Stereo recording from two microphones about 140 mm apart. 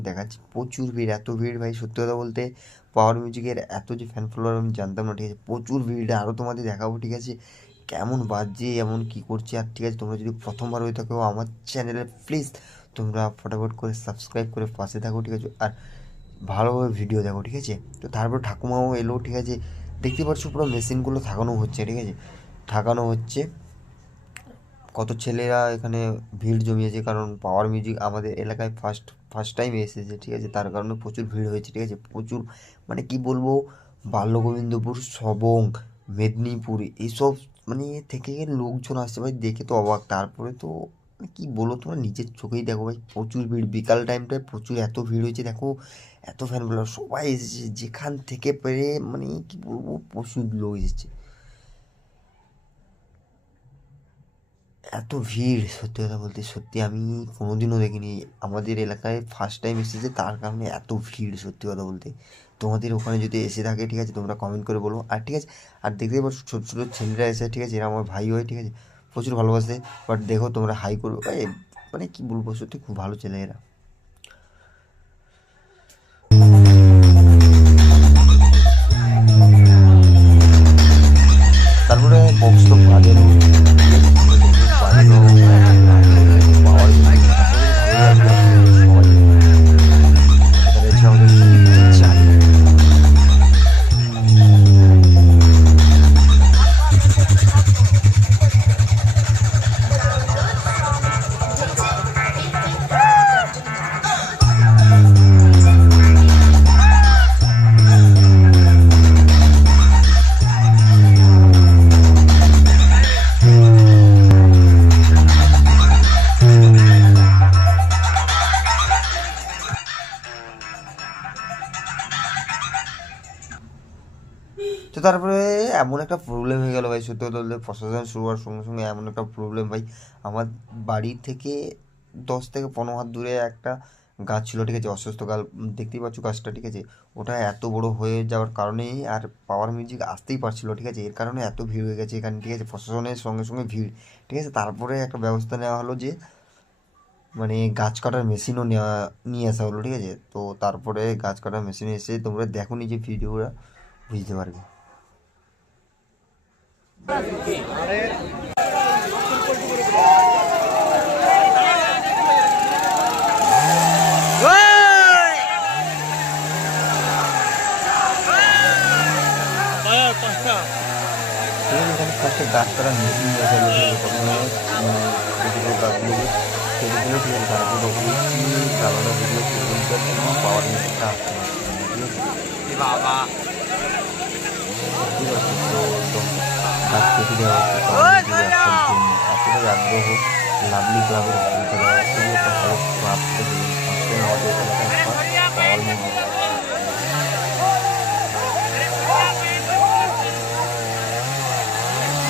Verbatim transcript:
দেখাচ্ছি প্রচুর ভিড়, এত ভিড় ভাই সত্যি কথা বলতে পাওয়ার মিউজিকের এত যে ফ্যান ফলোয়ার আমি জানতাম না, ঠিক আছে। প্রচুর ভিড়, আরও তোমাদের দেখাবো, ঠিক আছে, কেমন বাজছে এমন কী করছে। আর ঠিক আছে, তোমরা যদি প্রথমবার হয়ে থাকো আমার চ্যানেলে প্লিজ তোমরা ফটাফট করে সাবস্ক্রাইব করে পাশে থাকো, ঠিক আছে, আর ভালোভাবে ভিডিও দেখো, ঠিক আছে। তো তারপর ঠাকুমাও এলো, ঠিক আছে, দেখতে পাচ্ছ পুরো মেশিনগুলো থাকানো হচ্ছে, ঠিক আছে, থাকানো হচ্ছে। কত ছেলেরা এখানে ভিড় জমিয়েছে, কারণ পাওয়ার মিউজিক আমাদের এলাকায় ফার্স্ট ফার্স্ট টাইম এসেছে, ঠিক আছে, তার কারণে প্রচুর ভিড় হয়েছে, ঠিক আছে। প্রচুর মানে কি বলবো, বাল্যগোবিন্দপুর, সবং, মেদিনীপুর এইসব মানে থেকে লোকজন আসছে ভাই, দেখে তো অবাক। তারপরে তো কি বলো, তোমরা নিজের চোখেই দেখো ভাই, প্রচুর ভিড়। বিকাল টাইমটায় প্রচুর এত ভিড় হয়েছে, দেখো এত ফ্যান ফলোয়ার সবাই এসেছে, যেখান থেকে পেরে মানে কি বলবো প্রচুর লোক এসেছে, এত ভিড় সত্যি কথা বলতে সত্যি আমি কোনোদিনও দেখিনি। আমাদের এলাকায় ফার্স্ট টাইম এসেছে, তার কারণে এত ভিড় সত্যি কথা বলতে। তোমাদের ওখানে যদি এসে থাকে, ঠিক আছে, তোমরা কমেন্ট করে বলো। আর ঠিক আছে, আর দেখতে পাচ্ছ ছোটো ছোটো ছেলেরা এসে, ঠিক আছে, এরা আমার ভাই হয়, ঠিক আছে, প্রচুর ভালোবাসে। বাট দেখো তোমরা হাই করবে, মানে কি বলবো সত্যি খুব ভালো ছেলে এরা। তারপরে বক্স তো বাজানো তো তারপরে এমন একটা প্রবলেম হয়ে গেল ভাই সত্যি কথা বলতে, প্রশাসন শুরু হওয়ার সঙ্গে সঙ্গে এমন একটা প্রবলেম ভাই, আমার বাড়ি থেকে দশ থেকে পনেরো হাত দূরে একটা গাছ ছিল, ঠিক আছে, অসুস্থ গাছ, দেখতেই পাচ্ছ গাছটা, ঠিক আছে, ওটা এত বড় হয়ে যাওয়ার কারণেই আর পাওয়ার মিউজিক আসতেই পারছিল, ঠিক আছে, এর কারণে এত ভিড় হয়ে গেছে এখানে, ঠিক আছে, প্রশাসনের সঙ্গে সঙ্গে ভিড়, ঠিক আছে। তারপরে একটা ব্যবস্থা নেওয়া হলো যে মানে গাছ কাটার মেশিনও নেওয়া নিয়ে আসা হলো, ঠিক আছে। তো তারপরে গাছ কাটার মেশিন এসে তোমরা দেখো নি যে ভিডিওটা বুঝতে পারবে। ফার্স্টে গাছ কাটার মেশিন নিয়ে আসা হলো, প্রথমে গাছগুলো সেগুলো ঠিক আছে, তারপর চালানো ভিডিও পাওয়ার মেশিনটা আসতে বাবা গাছ কেটে দেওয়া হচ্ছে এতটাই আগ্রহ লাভলি ক্লাবের খুবই একটা ভালো ক্লাব, আমাদের এলাকায় পাওয়ার মিউজিক।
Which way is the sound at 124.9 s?
5° left (ahead or behind).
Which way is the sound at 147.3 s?
5° left (ahead or behind).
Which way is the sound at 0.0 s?
5° left (ahead or behind).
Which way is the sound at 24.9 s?
Centre (ahead or behind).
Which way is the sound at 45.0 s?
Centre (ahead or behind).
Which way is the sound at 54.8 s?
5° left (ahead or behind).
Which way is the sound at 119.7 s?
90° left.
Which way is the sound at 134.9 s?
Centre (ahead or behind).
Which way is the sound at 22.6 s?
5° left (ahead or behind).